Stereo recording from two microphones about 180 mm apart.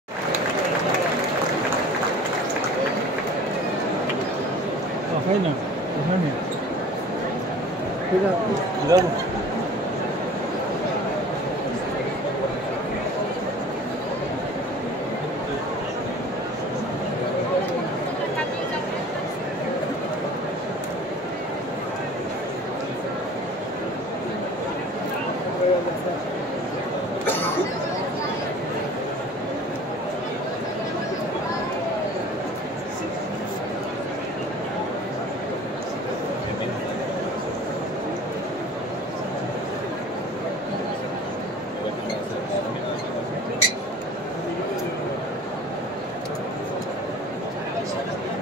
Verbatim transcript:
Fajna, kochanie. Cuidado.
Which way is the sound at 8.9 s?
20° right (ahead or behind).